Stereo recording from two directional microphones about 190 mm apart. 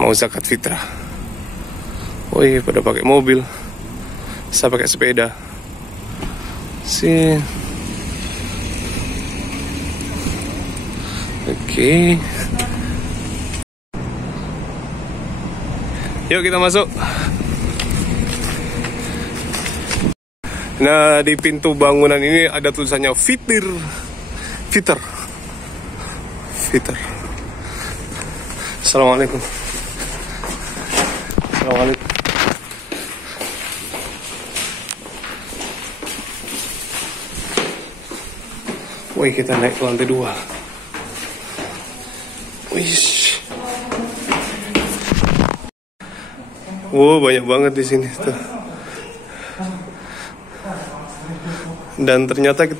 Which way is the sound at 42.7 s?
25° right (ahead or behind).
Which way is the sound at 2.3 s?
20° right (ahead or behind).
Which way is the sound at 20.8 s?
10° right (ahead or behind).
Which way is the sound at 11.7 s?
25° right (ahead or behind).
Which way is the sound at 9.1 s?
55° right (ahead or behind).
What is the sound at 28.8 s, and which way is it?
Speech, 20° right (ahead or behind).